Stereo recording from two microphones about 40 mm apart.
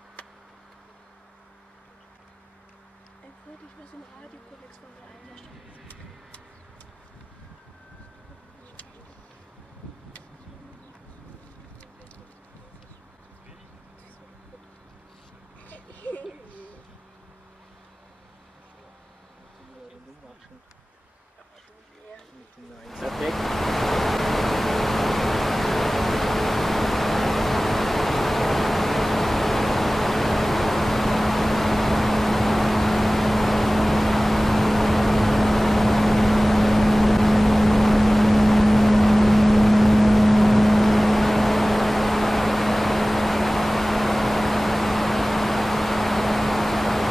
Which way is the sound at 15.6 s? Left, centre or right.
Left.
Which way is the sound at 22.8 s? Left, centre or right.
Centre.